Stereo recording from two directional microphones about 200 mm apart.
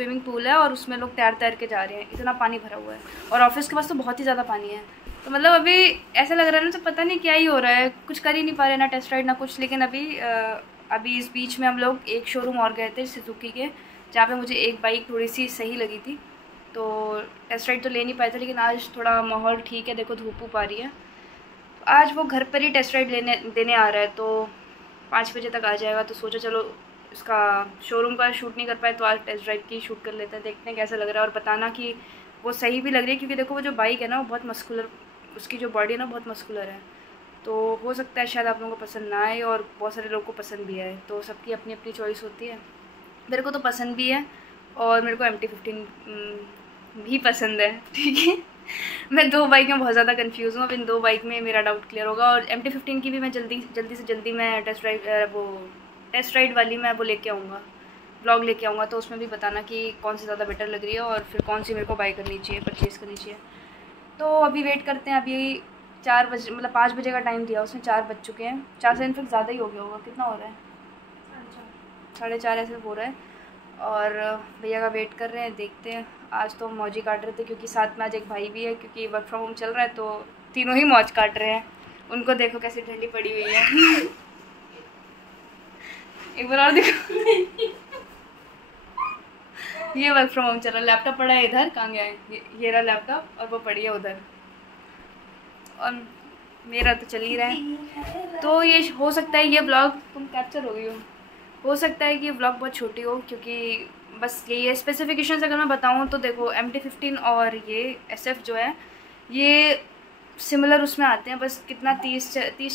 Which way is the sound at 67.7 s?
Centre (ahead or behind).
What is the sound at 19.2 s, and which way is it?
A woman's voice, 35° right (ahead or behind).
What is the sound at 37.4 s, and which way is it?
Speech, 5° left (ahead or behind).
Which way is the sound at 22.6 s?
5° left (ahead or behind).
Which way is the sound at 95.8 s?
Centre (ahead or behind).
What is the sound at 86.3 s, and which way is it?
Speech, centre (ahead or behind).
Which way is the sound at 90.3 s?
10° left (ahead or behind).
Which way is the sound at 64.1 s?
5° right (ahead or behind).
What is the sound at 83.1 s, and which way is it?
Speech, 25° left (ahead or behind).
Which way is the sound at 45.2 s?
5° left (ahead or behind).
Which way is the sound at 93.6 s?
20° left (ahead or behind).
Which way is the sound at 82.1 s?
10° left (ahead or behind).